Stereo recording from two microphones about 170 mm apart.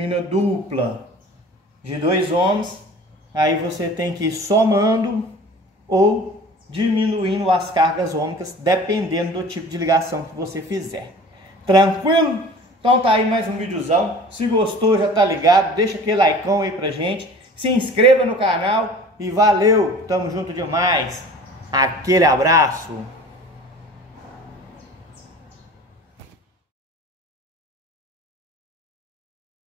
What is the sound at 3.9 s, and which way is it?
Speech, 20° right (ahead or behind).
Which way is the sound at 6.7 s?
30° right (ahead or behind).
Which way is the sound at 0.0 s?
35° right (ahead or behind).